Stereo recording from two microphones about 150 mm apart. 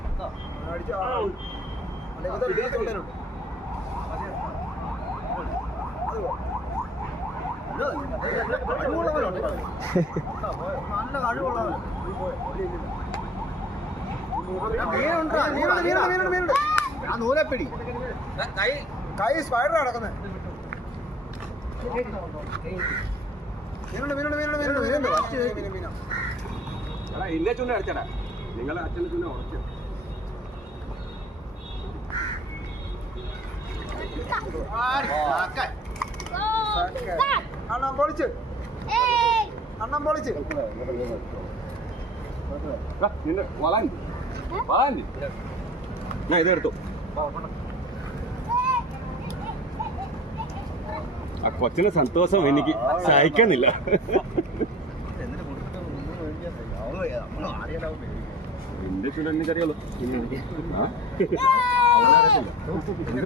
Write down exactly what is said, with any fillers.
നൂലപ്പിടി കൈ സ്പൈഡർ നടക്കുന്നത് മീനുണ്ട് മീനുണ്ട് മീനുണ്ട് മീനുണ്ട് മീനുണ്ട് മീനോ ഇല്ല ചൂണ്ട അടിച്ചടാ നിങ്ങളെ അച്ഛൻ്റെ ചൂണ്ട ഉറച്ചു അണ്ണം പൊളിച്ച് അണ്ണം പൊളിച്ച് വളാന്തി വളാന്തി ഞാൻ ഇതെടുത്തു ആ കൊച്ചിന് സന്തോഷം എനിക്ക് സഹിക്കുന്നില്ല. എന്റെ ചൂട് എനിക്കറിയാലോ.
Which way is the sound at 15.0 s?
15° left (ahead or behind).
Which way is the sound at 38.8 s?
5° left (ahead or behind).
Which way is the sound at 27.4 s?
Centre (ahead or behind).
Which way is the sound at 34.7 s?
Centre (ahead or behind).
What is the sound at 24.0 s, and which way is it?
Speech, 15° left (ahead or behind).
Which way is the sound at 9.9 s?
15° left (ahead or behind).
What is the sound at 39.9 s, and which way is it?
A man's voice, centre (ahead or behind).